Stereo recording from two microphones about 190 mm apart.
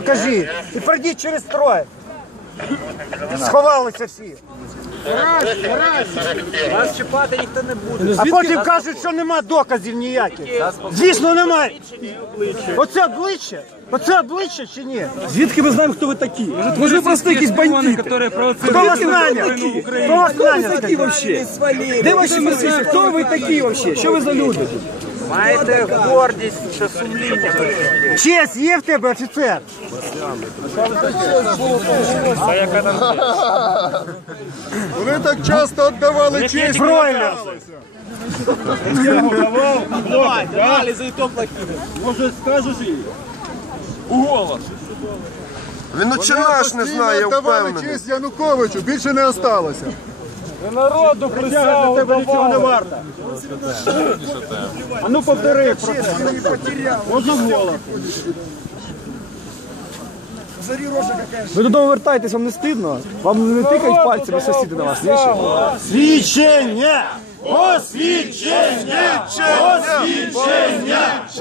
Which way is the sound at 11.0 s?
25° left (ahead or behind).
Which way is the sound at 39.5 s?
50° left (ahead or behind).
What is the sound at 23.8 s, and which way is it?
Speech, 50° right (ahead or behind).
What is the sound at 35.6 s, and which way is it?
A man's voice, 15° left (ahead or behind).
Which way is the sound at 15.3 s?
50° right (ahead or behind).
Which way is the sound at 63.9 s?
35° left (ahead or behind).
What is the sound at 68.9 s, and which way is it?
Battle cry, 20° left (ahead or behind).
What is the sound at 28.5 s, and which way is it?
A man's voice, 15° left (ahead or behind).